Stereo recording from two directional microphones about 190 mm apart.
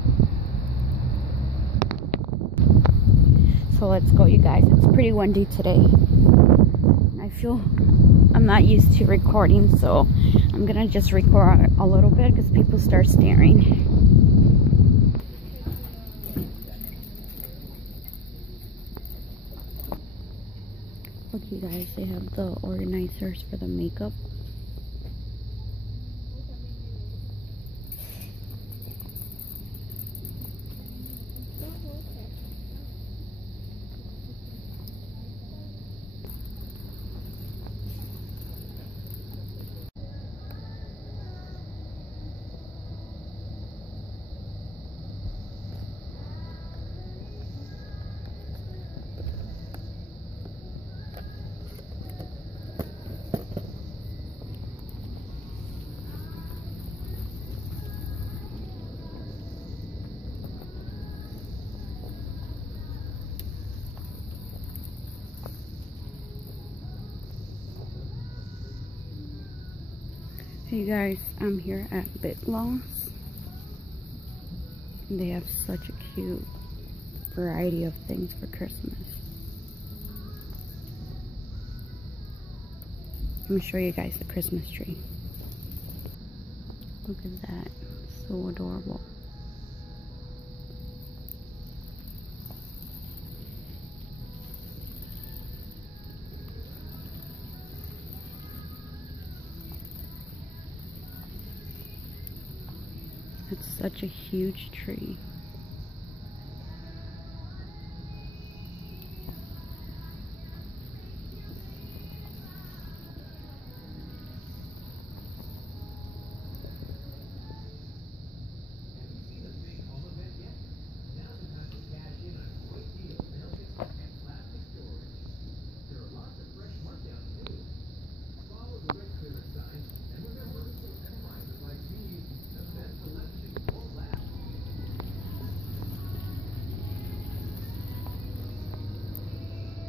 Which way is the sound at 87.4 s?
Centre (ahead or behind).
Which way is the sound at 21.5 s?
25° right (ahead or behind).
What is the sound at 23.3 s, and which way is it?
Speech, 5° right (ahead or behind).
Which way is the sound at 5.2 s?
20° right (ahead or behind).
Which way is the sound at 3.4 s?
10° right (ahead or behind).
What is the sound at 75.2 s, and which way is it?
Speech, 5° right (ahead or behind).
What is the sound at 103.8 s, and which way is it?
Speech, centre (ahead or behind).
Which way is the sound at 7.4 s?
Centre (ahead or behind).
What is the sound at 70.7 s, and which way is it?
Speech, 5° left (ahead or behind).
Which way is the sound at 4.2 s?
5° right (ahead or behind).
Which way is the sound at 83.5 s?
10° right (ahead or behind).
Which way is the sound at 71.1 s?
10° right (ahead or behind).